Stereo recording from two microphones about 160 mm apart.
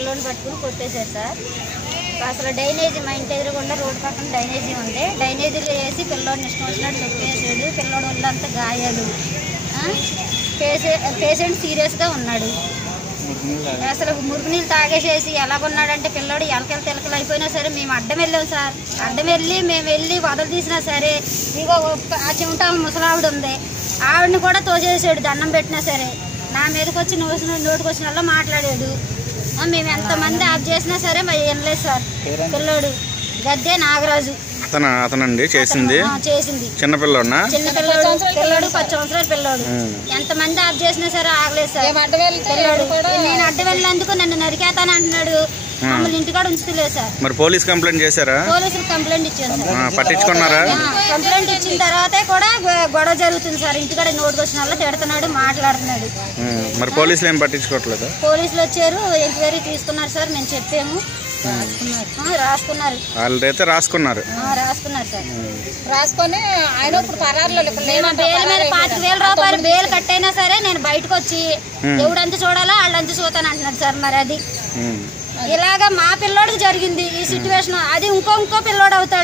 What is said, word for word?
Loan పట్టుకుని కొట్టేశారు sir. అసలు డ్రైనేజీ మా ఇంటి ఎదురుగుండా రోడ్డు పక్కన డ్రైనేజీ ఉంది. డ్రైనేజీలో వేసి పిల్లోడిని ఇష్టం వచ్చినట్టు తొక్కేసాడు. పిల్లోడు వాళ్ళంతా గాయాలు. పేషెంట్ సీరియస్గా ఉన్నాడు. అసలు మురుగునీళ్ళు తాగేసేసి ఎలాగున్నాడంటే పిల్లోడు ఎలకలు తెలకలు అయిపోయినా సరే మేము అడ్డం వెళ్ళాం సార్. అడ్డం వెళ్ళి మేము వెళ్ళి వదలు తీసినా సరే ఇగో ఆ చిమట ముసలావిడ ఉంది, ఆవిడని కూడా తోసేసాడు. దండం పెట్టినా సరే నా మీదకి వచ్చి నోసి నోటికి వచ్చిన వాళ్ళ మాట్లాడాడు. మేము ఎంతమంది ఆఫ్ చేసినా సరే మరి వెళ్ళలేదు సార్. పిల్లోడు గద్దె నాగరాజు అతనండి చేసింది చేసింది చిన్నపిల్లోడు చిన్నపిల్లోడు పిల్లోడు పది సంవత్సరాల పిల్లోడు. ఎంతమంది ఆఫ్ చేసినా సరే ఆగలేదు సార్. పిల్లోడు నేను అడ్డు వెళ్ళేందుకు నన్ను నరికేతాను అంటున్నాడు. మమ్మల్ని ఇంటికాడ ఉంచుతలేదు సార్. మరి పోలీస్ కంప్లైంట్ చేశారా? పోలీసులు కంప్లైంట్ ఇచ్చారు సార్. పట్టించుకున్నారా? కంప్లైంట్ ఇచ్చిన తర్వాతే కూడా గొడవ జరుగుతుంది సార్. ఇంటికాడ నోటికి వచ్చిన వాళ్ళు తిడుతున్నాడు, మాట్లాడుతున్నాడు. మరి పోలీసులు ఏం పట్టించుకోవట్లేదు? పోలీసులు వచ్చారు, ఎంక్వైరీ తీసుకున్నారు సార్. మేము చెప్పాము, రాసుకున్నారు. వాళ్ళైతే రాసుకున్నారు రాసుకున్నారు సార్. రాసుకొని ఆయన ఇప్పుడు పరారులో బేల్ మీద పాతిక వేల రూపాయలు బేల్ కట్టైనా సరే నేను బయటకు వచ్చి ఎవడంతా చూడాలా వాళ్ళంతా చూస్తాను అంటున్నాడు సార్. మరి అది ఇలాగా మా పిల్లోడికి జరిగింది ఈ సిచ్యువేషన్. అది ఇంకో ఇంకో పిల్లోడు అవుతాడు.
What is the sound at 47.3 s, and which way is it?
Speech, 10° right (ahead or behind).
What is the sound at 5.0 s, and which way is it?
A woman's voice, 5° right (ahead or behind).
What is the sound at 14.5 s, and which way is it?
A woman's voice, 5° right (ahead or behind).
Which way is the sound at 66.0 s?
35° right (ahead or behind).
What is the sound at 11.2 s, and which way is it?
A woman's voice, 5° right (ahead or behind).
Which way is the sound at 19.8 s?
5° right (ahead or behind).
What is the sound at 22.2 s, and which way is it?
Speech, 5° right (ahead or behind).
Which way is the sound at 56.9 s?
15° right (ahead or behind).